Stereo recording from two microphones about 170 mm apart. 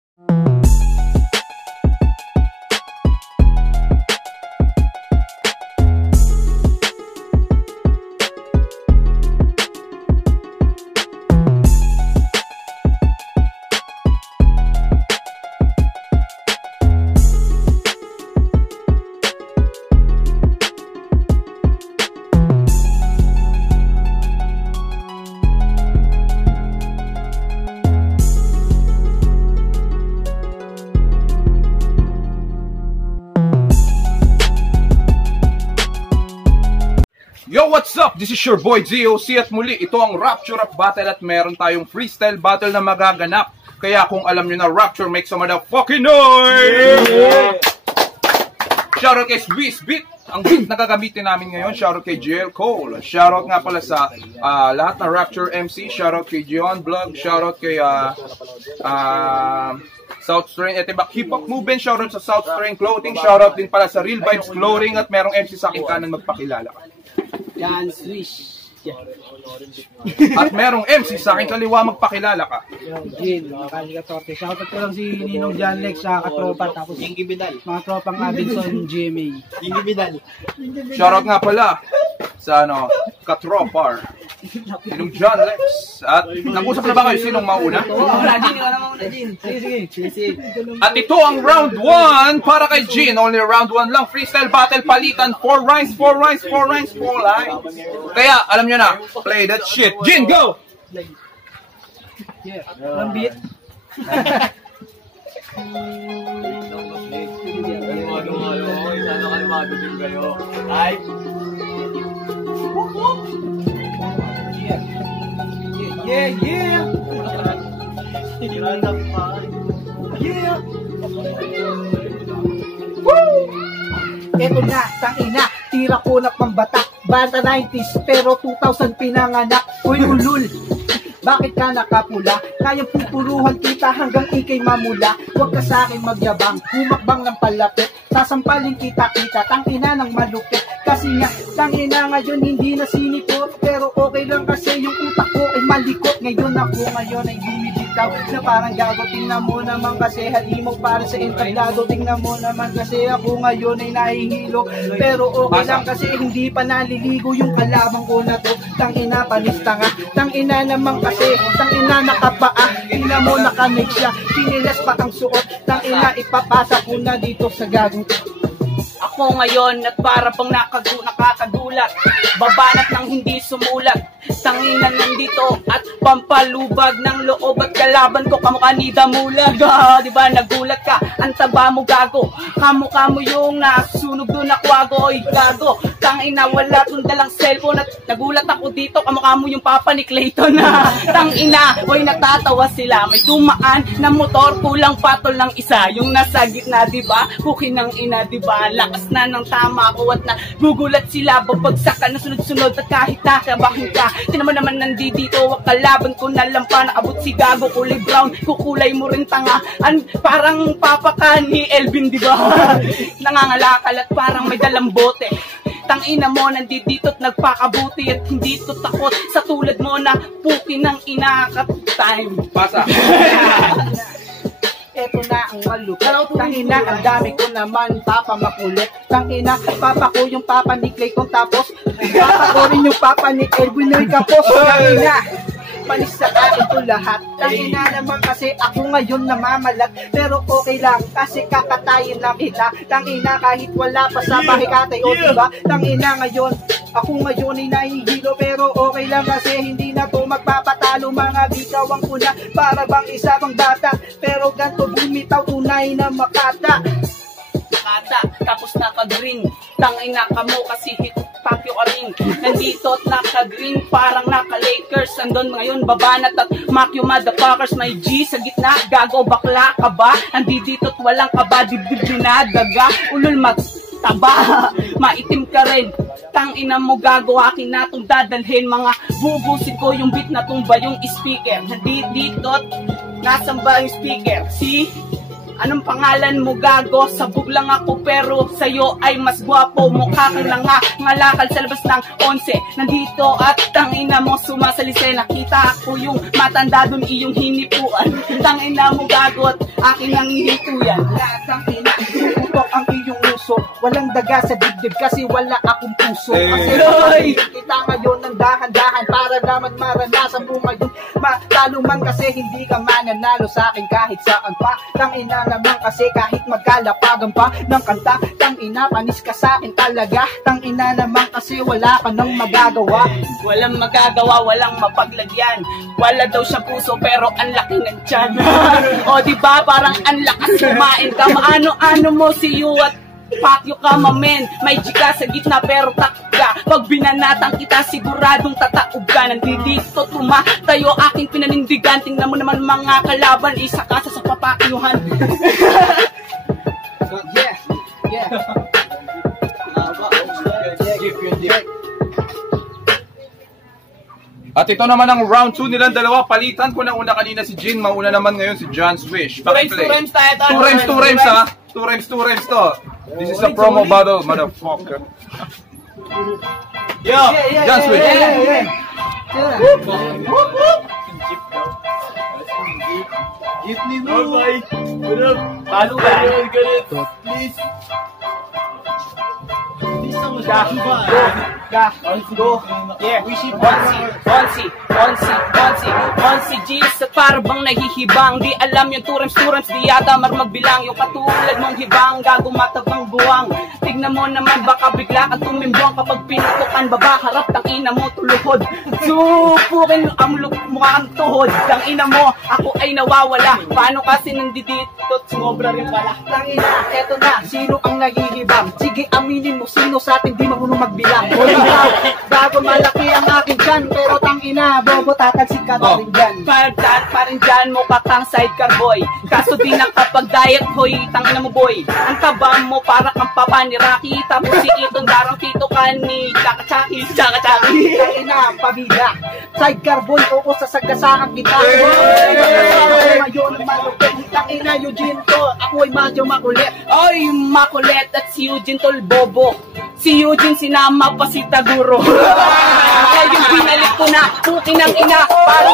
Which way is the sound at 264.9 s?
10° right (ahead or behind).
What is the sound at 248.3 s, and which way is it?
Music, 10° right (ahead or behind).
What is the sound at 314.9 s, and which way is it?
Music, 15° left (ahead or behind).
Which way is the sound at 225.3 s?
5° right (ahead or behind).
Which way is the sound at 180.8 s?
15° right (ahead or behind).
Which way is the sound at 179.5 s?
20° right (ahead or behind).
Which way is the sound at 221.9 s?
15° right (ahead or behind).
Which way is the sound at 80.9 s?
10° right (ahead or behind).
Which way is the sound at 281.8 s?
10° right (ahead or behind).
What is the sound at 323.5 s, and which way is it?
Speech, 80° right.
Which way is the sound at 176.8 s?
15° right (ahead or behind).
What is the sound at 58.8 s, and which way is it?
Music, 5° right (ahead or behind).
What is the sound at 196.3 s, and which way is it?
Speech, 10° right (ahead or behind).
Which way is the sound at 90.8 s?
5° right (ahead or behind).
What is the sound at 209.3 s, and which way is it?
Speech, 15° right (ahead or behind).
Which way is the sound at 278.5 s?
15° right (ahead or behind).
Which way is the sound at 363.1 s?
Centre (ahead or behind).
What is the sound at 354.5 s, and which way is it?
A man's voice, 35° right (ahead or behind).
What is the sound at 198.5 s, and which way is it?
Music, 5° left (ahead or behind).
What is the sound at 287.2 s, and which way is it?
Speech, centre (ahead or behind).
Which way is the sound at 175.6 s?
5° right (ahead or behind).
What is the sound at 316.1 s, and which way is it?
Music, centre (ahead or behind).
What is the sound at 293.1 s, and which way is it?
Music, 5° right (ahead or behind).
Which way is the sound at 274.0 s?
15° right (ahead or behind).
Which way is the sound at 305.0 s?
Centre (ahead or behind).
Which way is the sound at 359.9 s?
30° right (ahead or behind).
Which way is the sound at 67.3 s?
20° right (ahead or behind).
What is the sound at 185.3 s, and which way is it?
Music, 20° right (ahead or behind).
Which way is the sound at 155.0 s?
10° left (ahead or behind).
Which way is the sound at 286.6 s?
10° right (ahead or behind).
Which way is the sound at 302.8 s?
10° left (ahead or behind).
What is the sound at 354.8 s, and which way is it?
A man's voice, 10° right (ahead or behind).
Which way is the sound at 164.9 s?
Centre (ahead or behind).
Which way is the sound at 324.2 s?
20° right (ahead or behind).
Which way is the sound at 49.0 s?
Centre (ahead or behind).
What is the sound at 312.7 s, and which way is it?
Music, centre (ahead or behind).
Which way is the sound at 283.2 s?
20° right (ahead or behind).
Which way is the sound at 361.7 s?
15° right (ahead or behind).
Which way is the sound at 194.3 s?
Centre (ahead or behind).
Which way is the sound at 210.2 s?
Centre (ahead or behind).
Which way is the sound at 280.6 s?
5° right (ahead or behind).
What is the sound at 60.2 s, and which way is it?
Speech, 5° right (ahead or behind).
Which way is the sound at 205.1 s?
5° right (ahead or behind).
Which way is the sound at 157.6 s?
65° left (ahead or behind).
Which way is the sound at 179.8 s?
Centre (ahead or behind).